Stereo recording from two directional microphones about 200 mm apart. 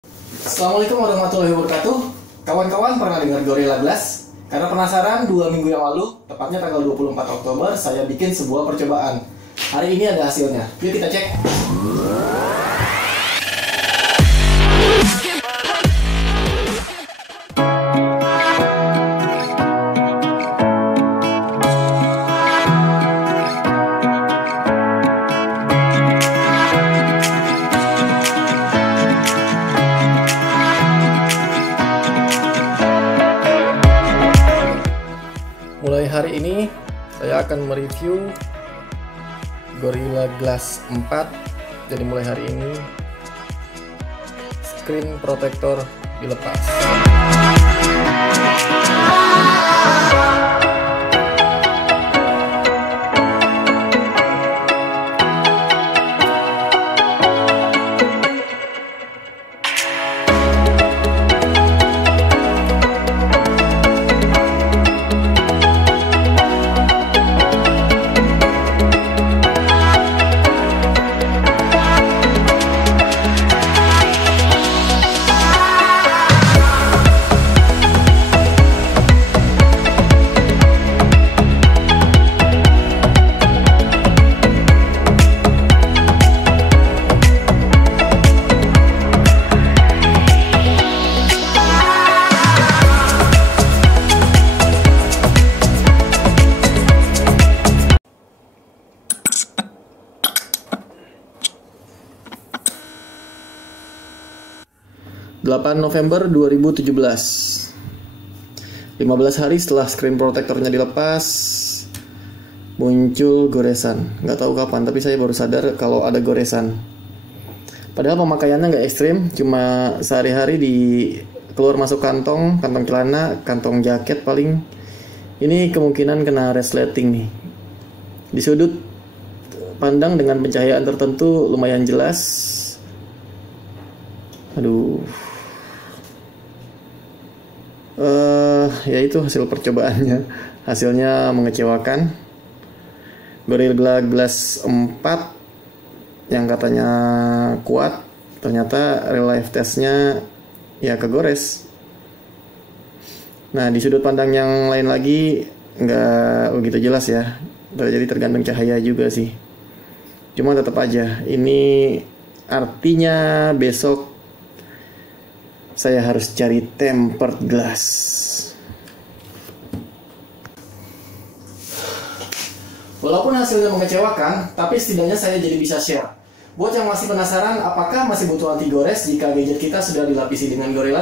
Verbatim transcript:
Assalamualaikum warahmatullahi wabarakatuh. Kawan-kawan pernah dengar Gorilla Glass? Karena penasaran, dua minggu yang lalu, tepatnya tanggal dua puluh empat Oktober, saya bikin sebuah percobaan. Hari ini ada hasilnya. Yuk kita cek. Mulai hari ini saya akan mereview Gorilla Glass empat. Jadi mulai hari ini screen protector dilepas. delapan November dua ribu tujuh belas, lima belas hari setelah screen protectornya dilepas, muncul goresan. Nggak tahu kapan, tapi saya baru sadar kalau ada goresan. Padahal pemakaiannya nggak ekstrim, cuma sehari-hari di keluar masuk kantong, kantong celana, kantong jaket paling. Ini kemungkinan kena resleting nih. Di sudut pandang dengan pencahayaan tertentu lumayan jelas. Aduh. Uh, ya itu hasil percobaannya. Hasilnya mengecewakan. Gorilla Glass empat yang katanya kuat, ternyata real life testnya ya kegores. Nah, di sudut pandang yang lain lagi nggak begitu jelas ya. Jadi tergantung cahaya juga sih. Cuma tetap aja ini artinya besok saya harus cari tempered glass. Walaupun hasilnya mengecewakan, tapi setidaknya saya jadi bisa share. Buat yang masih penasaran, apakah masih butuh anti gores jika gadget kita sudah dilapisi dengan Gorilla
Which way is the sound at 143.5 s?
15° right (ahead or behind).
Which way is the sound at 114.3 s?
15° right (ahead or behind).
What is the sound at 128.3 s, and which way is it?
Speech, 15° right (ahead or behind).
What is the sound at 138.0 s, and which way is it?
Speech, 15° right (ahead or behind).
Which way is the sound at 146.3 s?
10° right (ahead or behind).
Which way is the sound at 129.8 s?
15° right (ahead or behind).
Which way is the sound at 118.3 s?
20° right (ahead or behind).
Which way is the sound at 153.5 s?
10° right (ahead or behind).